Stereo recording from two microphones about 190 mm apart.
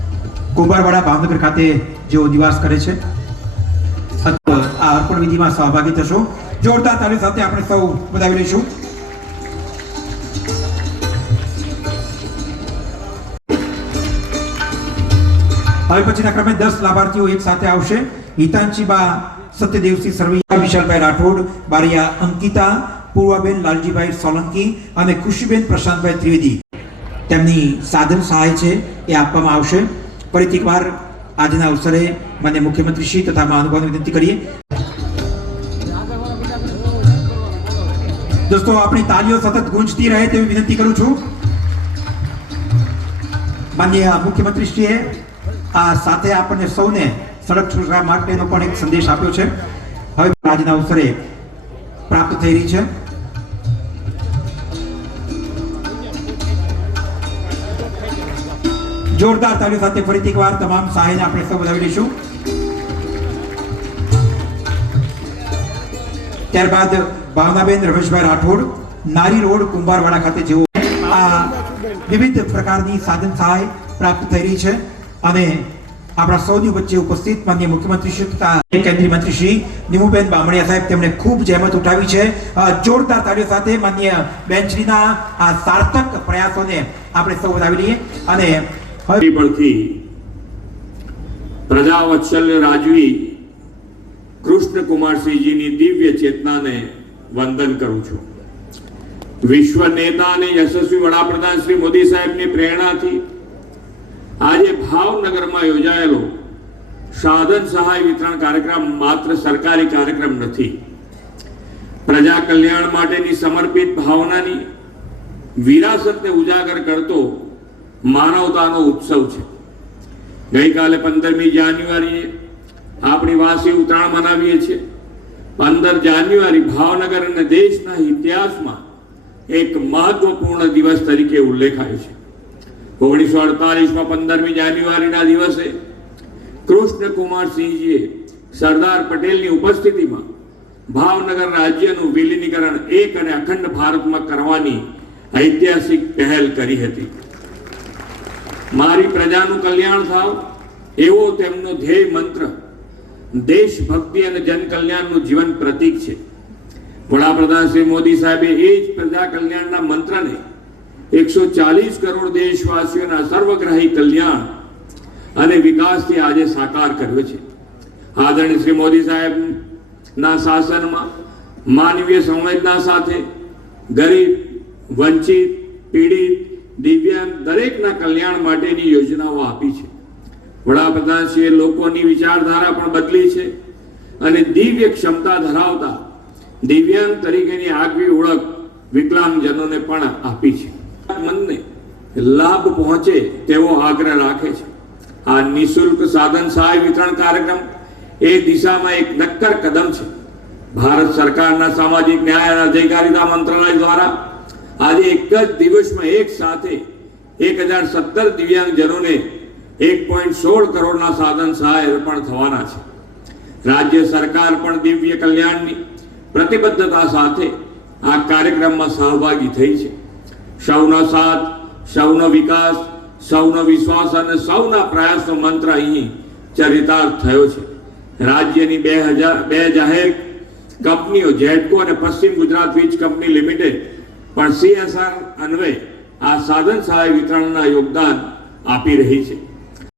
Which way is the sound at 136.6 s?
60° right (ahead or behind).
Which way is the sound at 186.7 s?
60° right (ahead or behind).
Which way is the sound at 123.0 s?
60° right (ahead or behind).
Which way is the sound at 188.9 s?
60° right (ahead or behind).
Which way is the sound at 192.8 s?
60° right (ahead or behind).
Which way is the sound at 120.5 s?
60° right (ahead or behind).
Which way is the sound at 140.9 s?
60° right (ahead or behind).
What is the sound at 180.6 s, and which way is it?
A man's voice, 60° right (ahead or behind).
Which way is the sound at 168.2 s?
60° right (ahead or behind).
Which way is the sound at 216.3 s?
60° right (ahead or behind).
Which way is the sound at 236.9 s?
65° right (ahead or behind).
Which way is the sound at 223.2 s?
60° right (ahead or behind).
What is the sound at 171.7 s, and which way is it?
A man's voice, 60° right (ahead or behind).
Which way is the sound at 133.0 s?
60° right (ahead or behind).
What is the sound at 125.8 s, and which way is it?
A man's voice, 60° right (ahead or behind).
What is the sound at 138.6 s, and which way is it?
A man's voice, 60° right (ahead or behind).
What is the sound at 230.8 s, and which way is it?
A man's voice, 60° right (ahead or behind).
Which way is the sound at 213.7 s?
60° right (ahead or behind).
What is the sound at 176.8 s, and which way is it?
A man's voice, 60° right (ahead or behind).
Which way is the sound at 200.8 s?
60° right (ahead or behind).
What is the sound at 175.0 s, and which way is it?
A man's voice, 60° right (ahead or behind).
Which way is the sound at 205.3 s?
60° right (ahead or behind).